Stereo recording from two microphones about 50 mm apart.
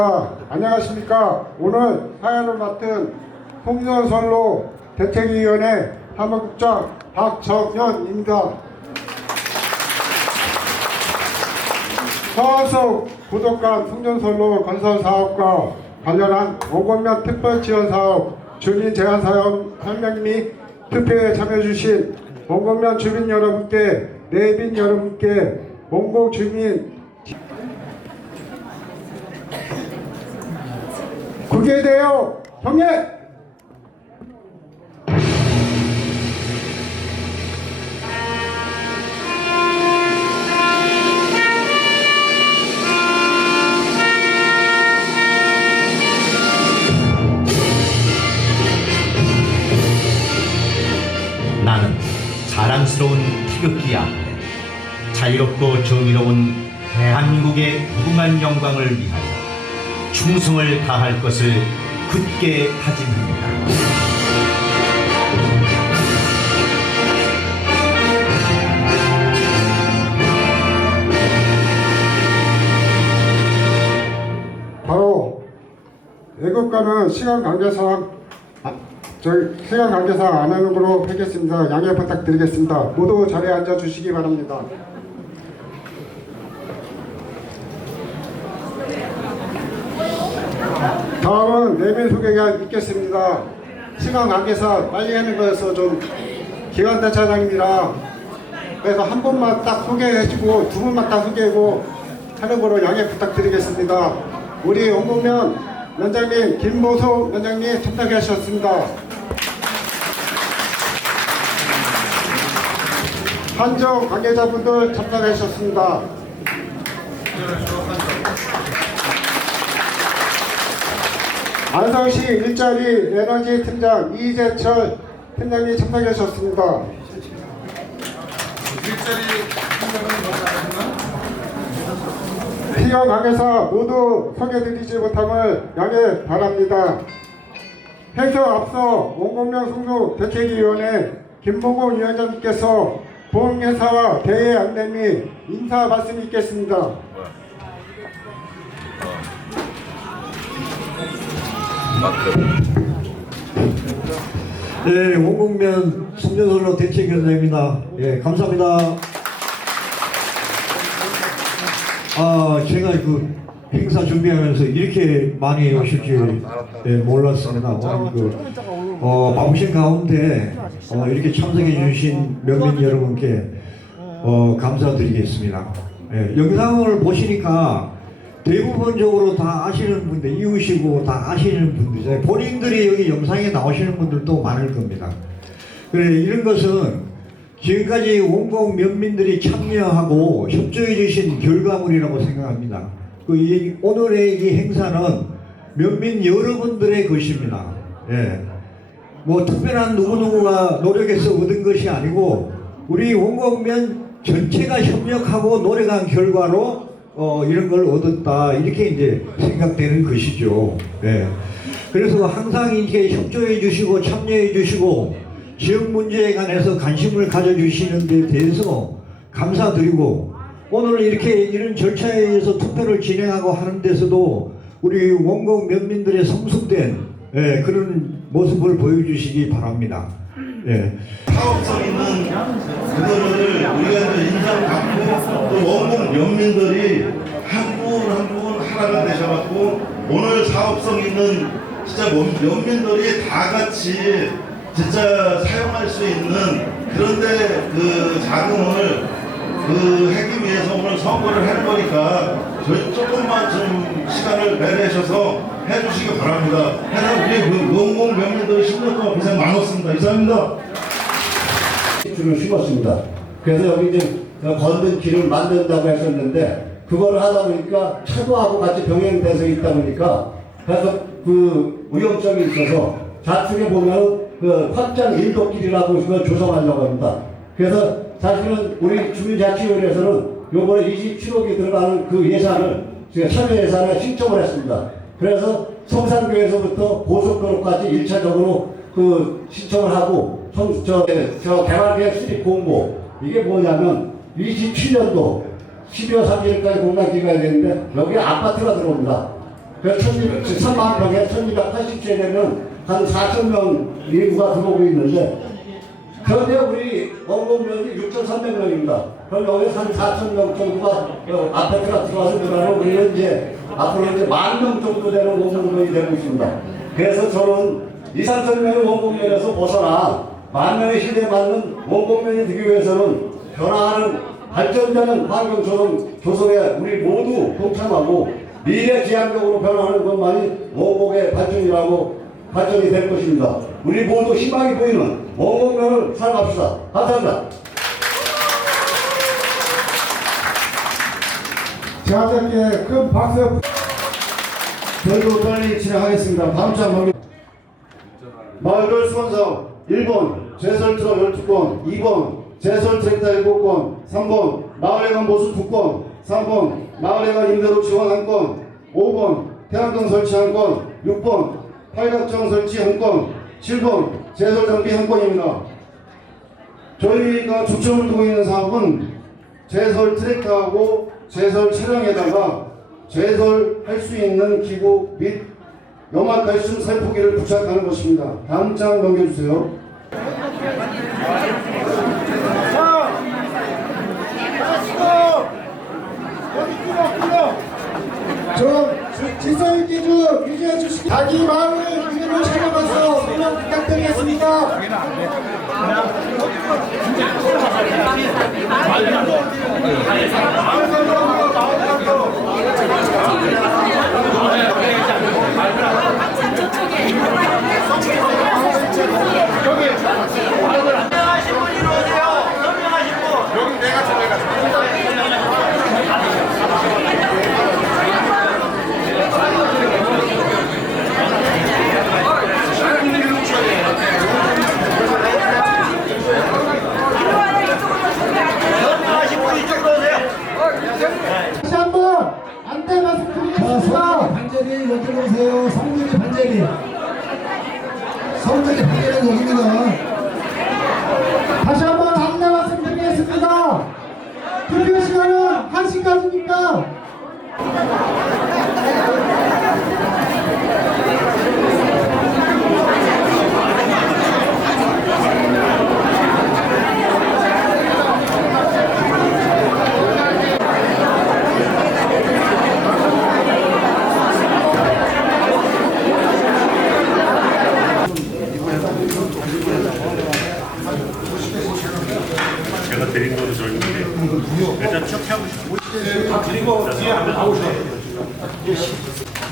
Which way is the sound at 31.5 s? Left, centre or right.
Left.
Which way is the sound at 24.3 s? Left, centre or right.
Left.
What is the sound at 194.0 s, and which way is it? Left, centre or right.
A man's voice, left.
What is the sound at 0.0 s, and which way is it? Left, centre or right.
A man's voice, left.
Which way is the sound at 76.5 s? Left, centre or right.
Left.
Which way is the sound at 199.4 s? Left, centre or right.
Left.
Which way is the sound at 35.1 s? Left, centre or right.
Left.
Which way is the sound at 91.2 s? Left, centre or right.
Left.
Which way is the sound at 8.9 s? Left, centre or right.
Right.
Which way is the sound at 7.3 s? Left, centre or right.
Left.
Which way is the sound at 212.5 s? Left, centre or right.
Left.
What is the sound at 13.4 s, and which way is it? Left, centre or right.
A man's voice, left.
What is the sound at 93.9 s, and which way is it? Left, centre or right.
A man's voice, left.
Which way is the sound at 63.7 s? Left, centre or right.
Left.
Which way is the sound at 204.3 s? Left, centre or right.
Left.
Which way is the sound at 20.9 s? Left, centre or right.
Left.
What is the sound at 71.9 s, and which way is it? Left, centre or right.
Music, left.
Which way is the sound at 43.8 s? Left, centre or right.
Centre.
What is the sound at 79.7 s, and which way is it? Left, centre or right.
A man's voice, centre.